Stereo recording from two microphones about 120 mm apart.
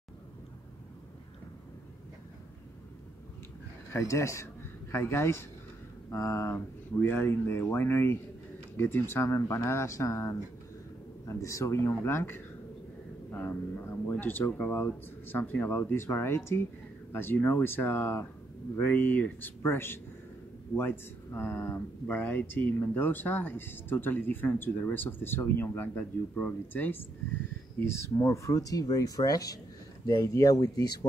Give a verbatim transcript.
Hi Jess, hi guys, uh, we are in the winery getting some empanadas and, and the Sauvignon Blanc. Um, I'm going to talk about something about this variety. As you know, it's a very express white um, variety in Mendoza. It's totally different to the rest of the Sauvignon Blanc that you probably taste. It's more fruity, very fresh. The idea with this one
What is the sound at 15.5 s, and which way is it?
Speech, 15° left (ahead or behind).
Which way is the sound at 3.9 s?
25° left (ahead or behind).